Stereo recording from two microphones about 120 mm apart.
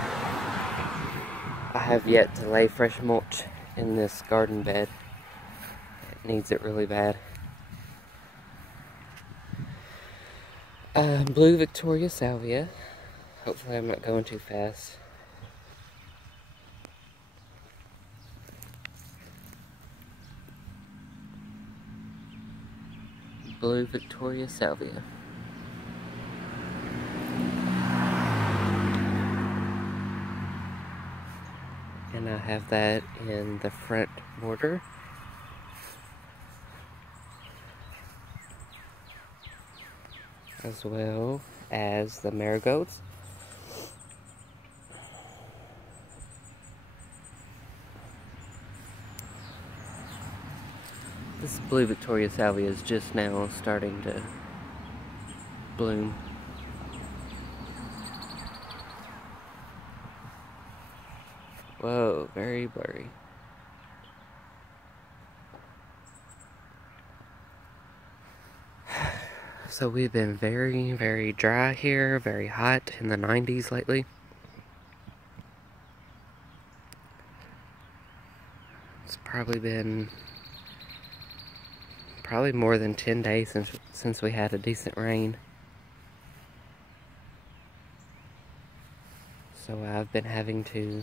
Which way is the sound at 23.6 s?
35° left (ahead or behind).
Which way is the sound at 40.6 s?
25° left (ahead or behind).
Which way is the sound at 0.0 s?
Centre (ahead or behind).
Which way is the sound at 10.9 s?
45° left (ahead or behind).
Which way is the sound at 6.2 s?
20° left (ahead or behind).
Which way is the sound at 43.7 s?
20° left (ahead or behind).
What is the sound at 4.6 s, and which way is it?
Speech, 25° left (ahead or behind).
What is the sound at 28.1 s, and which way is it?
Vehicle, centre (ahead or behind).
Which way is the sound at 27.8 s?
20° right (ahead or behind).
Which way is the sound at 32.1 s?
20° left (ahead or behind).